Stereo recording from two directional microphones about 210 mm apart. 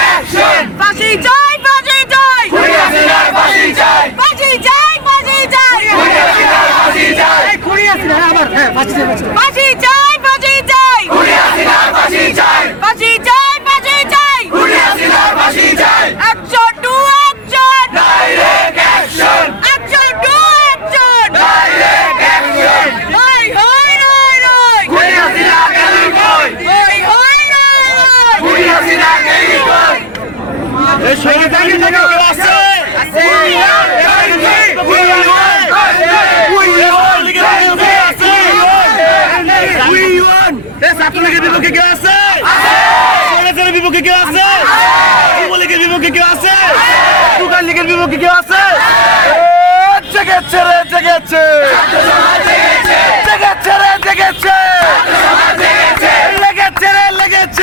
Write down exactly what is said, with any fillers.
Action! ফাঁসি চাই, ফাঁসি চাই, খুনি হাসিনার ফাঁসি চাই, ফাঁসি চাই, ফাঁসি চাই, খুনি হাসিনার ফাঁসি চাই, খুনি হাসিনার আবার হ্যাঁ ফাঁসি চাই, ফাঁসি চাই, ফাঁসি চাই, খুনি হাসিনার ফাঁসি চাই, ফাঁসি চাই, ফাঁসি চাই, খুনি হাসিনার ফাঁসি চাই। Action to action! Direct action! Action to action! Direct action! Hoi hoi hoi hoi! খুনি হাসিনা গেলি কই? হই হই হই! খুনি হাসিনা গেলি কই? এই শহীদের থেকে আছে আছে We are guilty! We are guilty! We are guilty! We won! এই ছাত্রলীগের বিপক্ষে কে আছে? আছে! সরকারের বিপক্ষে কে আছে? আছে! যুবলীগের বিপক্ষে কে আছে? আছে! তুকার লীগের বিপক্ষে কে আছে? আছে! জেগেছে রে জেগেছে! জেগেছে! জেগেছে রে জেগেছে!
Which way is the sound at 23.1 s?
55° left (ahead or behind).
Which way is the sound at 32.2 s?
45° left (ahead or behind).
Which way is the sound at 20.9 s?
40° left (ahead or behind).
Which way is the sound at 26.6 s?
50° left (ahead or behind).